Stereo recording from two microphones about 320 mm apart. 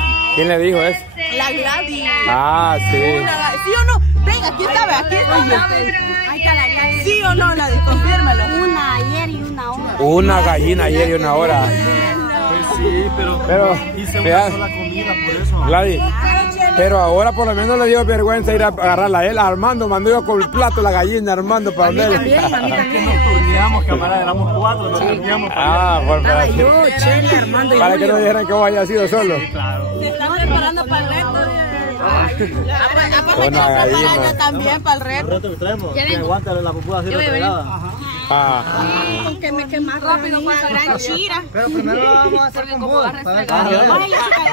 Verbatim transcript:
¿Quién le dijo eso? La Gladys. Ah, sí. ¿Sí o no? Ven, aquí está, aquí está. Ahí está la Gladys. ¿Sí o no, Gladys? Confírmelo. Una ayer y una hora. Una gallina ayer y una hora. Pues sí, pero, pero hice una sola comida, por eso. Gladys. Pero ahora por lo menos le dio vergüenza ir a agarrarla a él. Armando mandó yo con el plato la gallina, Armando, para donde él. También, también nos turneamos, camarada, éramos cuatro, nos turneamos. Ah, por para que, yo, Chele, Armando y para Julio. Que no dijeran que vos hayas sido solo. Sí, claro. Se están preparando para el reto. Una gallina. También para el reto. El reto extremo, que aguanta la pupuda así pegada. Ah. Sí, que me quema rápido con la gran chira. Pero primero lo vamos a hacer con vos.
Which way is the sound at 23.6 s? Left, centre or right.
Centre.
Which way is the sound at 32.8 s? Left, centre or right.
Left.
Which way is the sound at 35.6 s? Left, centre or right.
Left.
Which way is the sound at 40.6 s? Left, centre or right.
Right.